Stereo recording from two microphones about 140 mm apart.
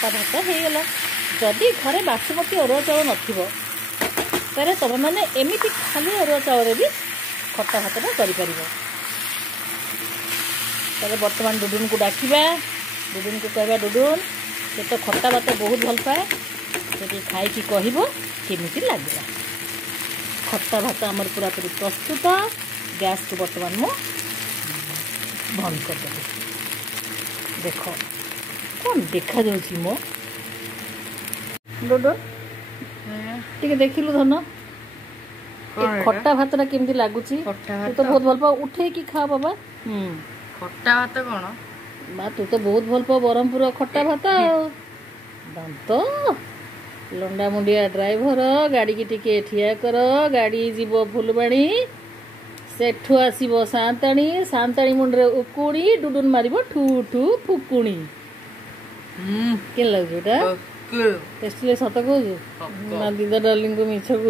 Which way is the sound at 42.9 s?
40° right (ahead or behind).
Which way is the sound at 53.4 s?
40° right (ahead or behind).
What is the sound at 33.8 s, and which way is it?
Speech, 5° right (ahead or behind).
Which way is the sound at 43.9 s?
Centre (ahead or behind).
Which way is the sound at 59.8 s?
45° right (ahead or behind).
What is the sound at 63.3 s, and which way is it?
Speech, 35° right (ahead or behind).